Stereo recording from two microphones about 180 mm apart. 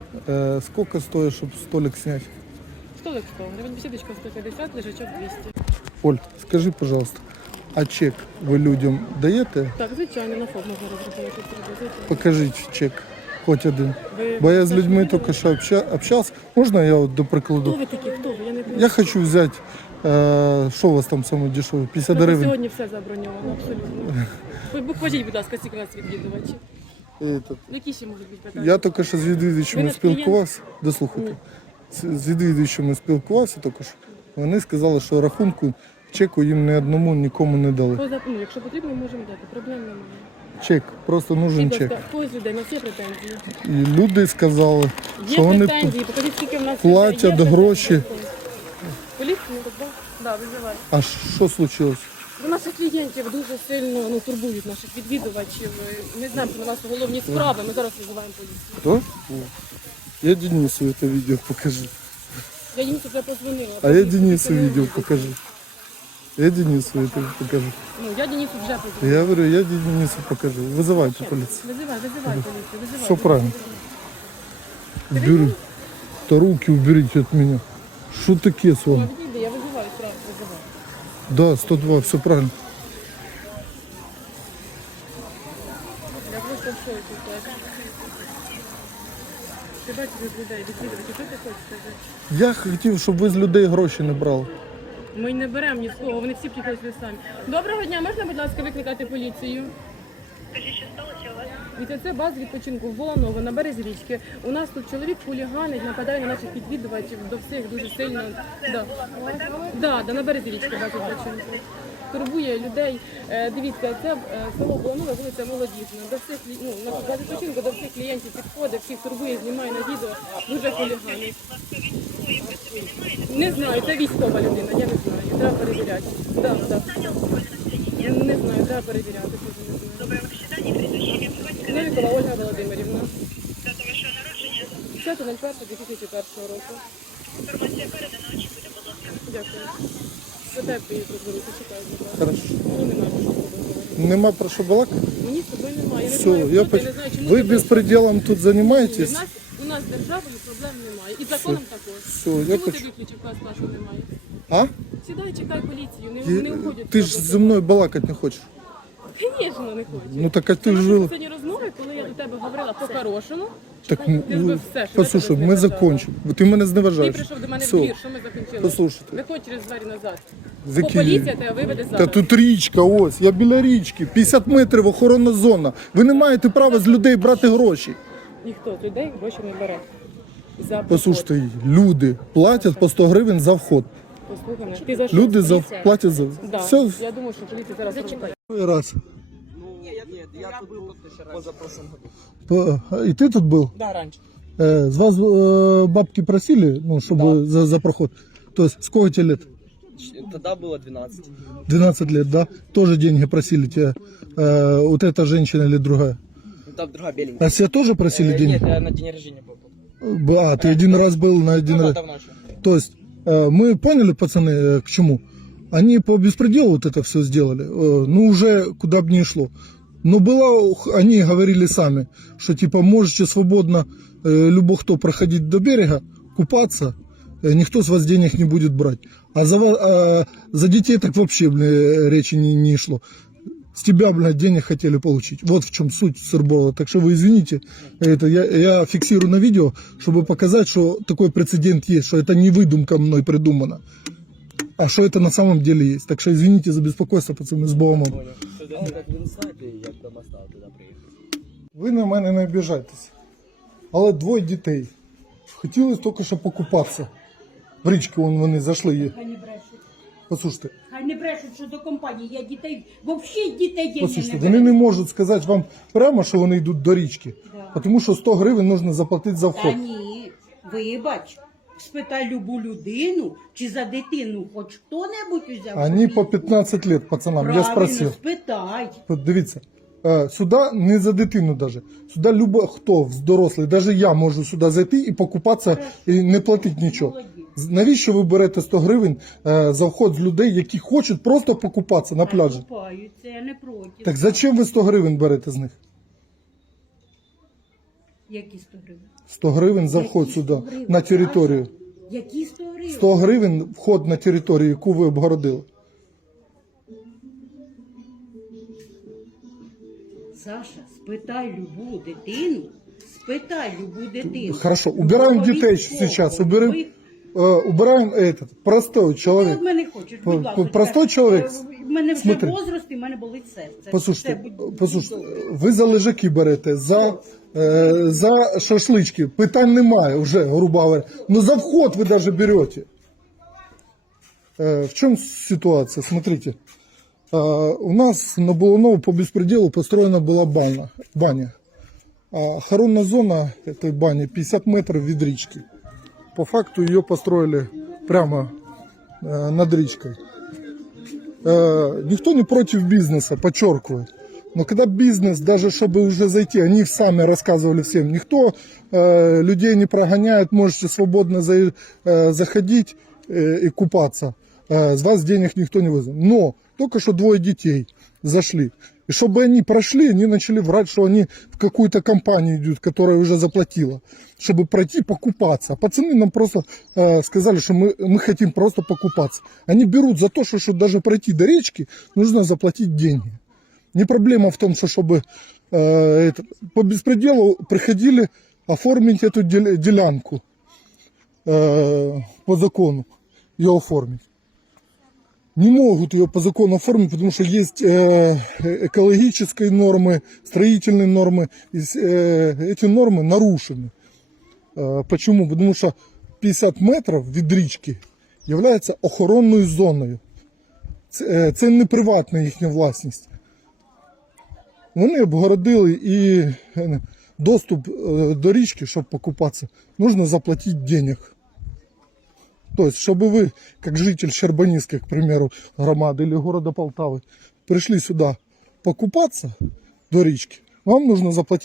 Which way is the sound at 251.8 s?
45° right (ahead or behind).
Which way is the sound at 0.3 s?
65° right (ahead or behind).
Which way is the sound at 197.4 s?
90° right.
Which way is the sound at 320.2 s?
55° right (ahead or behind).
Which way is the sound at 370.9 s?
55° right (ahead or behind).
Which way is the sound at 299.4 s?
65° right (ahead or behind).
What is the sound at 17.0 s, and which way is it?
Speech, 70° right (ahead or behind).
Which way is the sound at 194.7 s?
90° right.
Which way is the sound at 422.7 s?
45° right (ahead or behind).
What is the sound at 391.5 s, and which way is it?
Speech, 45° right (ahead or behind).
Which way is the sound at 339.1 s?
50° right (ahead or behind).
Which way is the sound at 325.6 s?
75° right (ahead or behind).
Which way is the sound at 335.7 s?
50° right (ahead or behind).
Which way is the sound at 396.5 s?
55° right (ahead or behind).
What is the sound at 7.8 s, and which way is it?
Speech, 90° right.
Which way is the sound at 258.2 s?
20° right (ahead or behind).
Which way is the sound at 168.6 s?
90° right.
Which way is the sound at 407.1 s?
35° right (ahead or behind).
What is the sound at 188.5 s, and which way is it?
Speech, 40° right (ahead or behind).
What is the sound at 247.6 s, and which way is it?
Speech, 75° right (ahead or behind).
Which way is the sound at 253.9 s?
50° right (ahead or behind).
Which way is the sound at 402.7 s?
40° right (ahead or behind).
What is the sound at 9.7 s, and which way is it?
Speech, 40° right (ahead or behind).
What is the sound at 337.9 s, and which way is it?
Speech, 60° right (ahead or behind).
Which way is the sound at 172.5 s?
40° right (ahead or behind).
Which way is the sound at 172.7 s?
20° right (ahead or behind).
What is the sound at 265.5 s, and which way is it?
Speech, 60° right (ahead or behind).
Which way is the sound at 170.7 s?
90° right.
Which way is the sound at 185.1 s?
90° right.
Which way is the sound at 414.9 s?
50° right (ahead or behind).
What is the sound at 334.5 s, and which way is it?
Speech, 85° right.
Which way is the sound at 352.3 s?
40° right (ahead or behind).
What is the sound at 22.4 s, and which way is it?
Speech, 40° right (ahead or behind).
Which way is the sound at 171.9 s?
90° right.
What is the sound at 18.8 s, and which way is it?
Speech, 65° right (ahead or behind).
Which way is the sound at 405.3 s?
50° right (ahead or behind).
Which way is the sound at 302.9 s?
60° right (ahead or behind).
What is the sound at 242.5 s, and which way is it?
Speech, 85° right.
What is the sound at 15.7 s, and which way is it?
Speech, 75° right (ahead or behind).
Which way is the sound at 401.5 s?
65° right (ahead or behind).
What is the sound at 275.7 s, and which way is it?
Speech, 60° right (ahead or behind).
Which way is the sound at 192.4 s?
75° right (ahead or behind).